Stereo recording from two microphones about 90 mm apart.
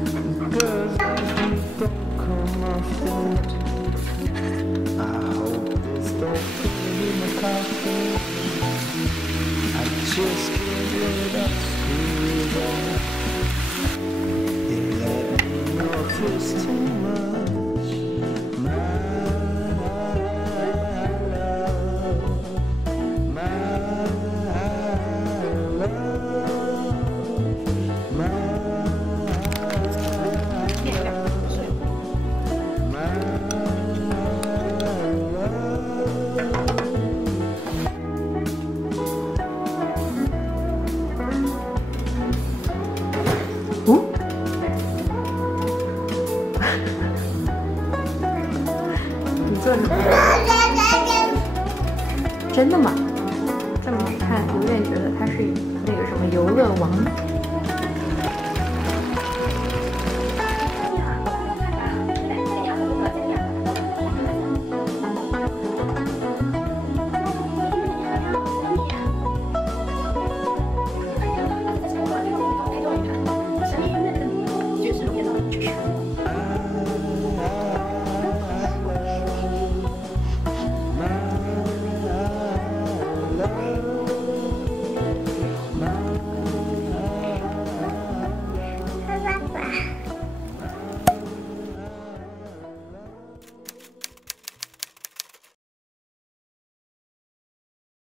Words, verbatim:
Just give it up to them. They let me know if it's too much. My love, my love, my love, my真的吗？这么看，有点觉得它是那个什么游乐王。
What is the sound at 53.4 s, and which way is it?
Music, centre (ahead or behind).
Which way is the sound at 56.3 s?
5° left (ahead or behind).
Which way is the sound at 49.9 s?
Centre (ahead or behind).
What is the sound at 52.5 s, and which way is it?
Speech, 35° left (ahead or behind).